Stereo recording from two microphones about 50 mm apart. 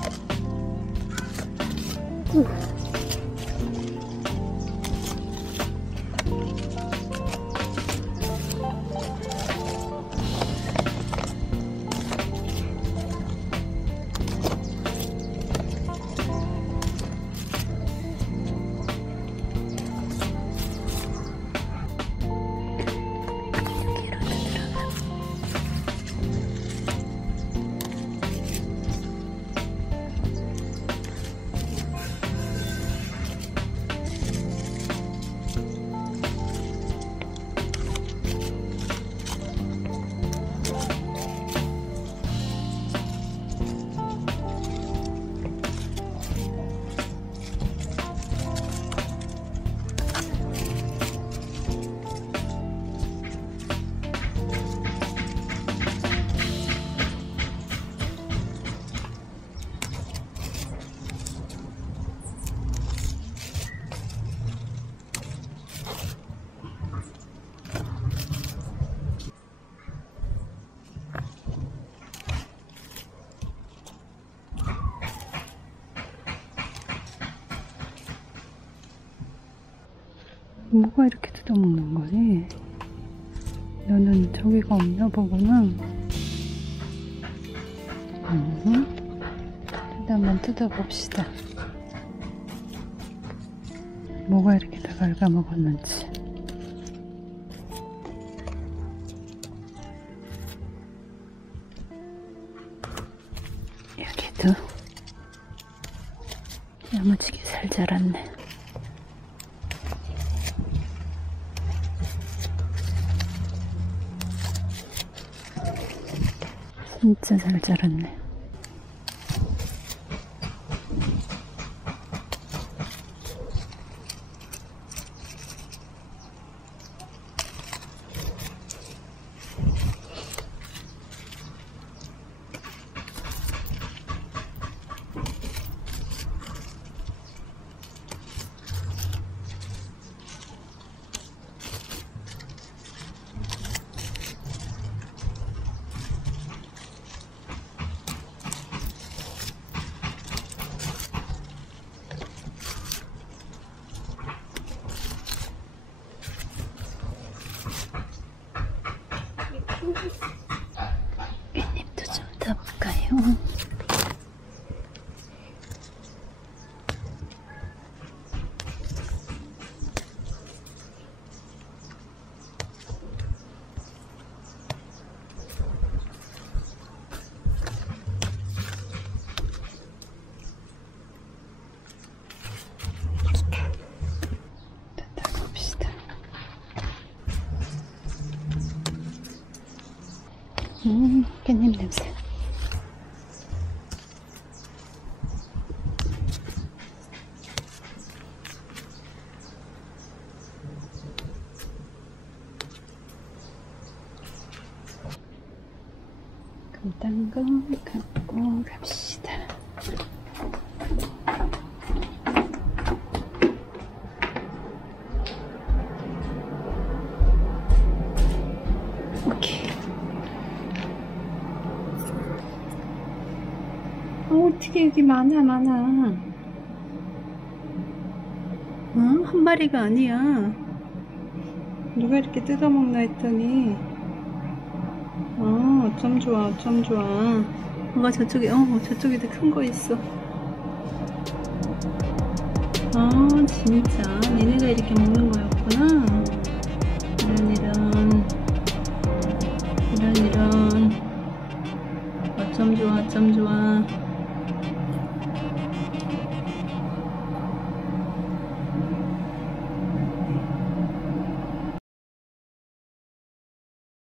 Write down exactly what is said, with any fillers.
Uh. 뭐가 이렇게 뜯어먹는 거지? 너는 저기가 없나 보구나. 음, 일단 한번 뜯어봅시다. 뭐가 이렇게 다 갉아먹었는지. 여기도 야무지게 잘 자랐네. 진짜 잘 자랐네. 깻잎도 좀 따볼까요? 음, 깻잎 냄새. 그딴 거 갖고 갑시다. 어떻게 여기 많아 많아. 어? 한 마리가 아니야. 누가 이렇게 뜯어먹나 했더니 어 어쩜 좋아 어쩜 좋아. 뭐가 저쪽에 어 저쪽에도 큰 거 있어. 아 진짜 얘네가 이렇게 먹는 거였구나. 이런 이런 이런 이런 어쩜 좋아 어쩜 좋아.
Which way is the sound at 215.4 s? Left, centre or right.
Left.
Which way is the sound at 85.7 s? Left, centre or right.
Centre.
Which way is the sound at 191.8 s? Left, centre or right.
Centre.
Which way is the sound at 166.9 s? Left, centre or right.
Centre.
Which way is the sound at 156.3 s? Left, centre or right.
Right.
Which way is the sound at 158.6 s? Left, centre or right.
Left.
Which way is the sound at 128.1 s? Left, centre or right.
Left.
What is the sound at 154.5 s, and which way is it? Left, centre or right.
Mechanisms, centre.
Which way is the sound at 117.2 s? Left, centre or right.
Right.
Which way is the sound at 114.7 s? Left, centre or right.
Left.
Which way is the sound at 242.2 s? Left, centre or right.
Centre.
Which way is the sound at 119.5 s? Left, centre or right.
Left.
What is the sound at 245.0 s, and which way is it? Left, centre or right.
Speech, centre.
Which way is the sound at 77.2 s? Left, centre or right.
Left.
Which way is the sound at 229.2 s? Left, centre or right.
Centre.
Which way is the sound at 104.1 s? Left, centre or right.
Right.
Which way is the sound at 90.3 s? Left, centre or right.
Centre.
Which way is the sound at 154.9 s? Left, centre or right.
Centre.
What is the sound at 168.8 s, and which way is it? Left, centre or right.
Run, centre.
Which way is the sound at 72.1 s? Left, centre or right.
Centre.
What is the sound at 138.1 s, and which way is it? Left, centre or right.
Rub, centre.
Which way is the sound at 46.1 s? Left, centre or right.
Centre.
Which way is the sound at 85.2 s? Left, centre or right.
Centre.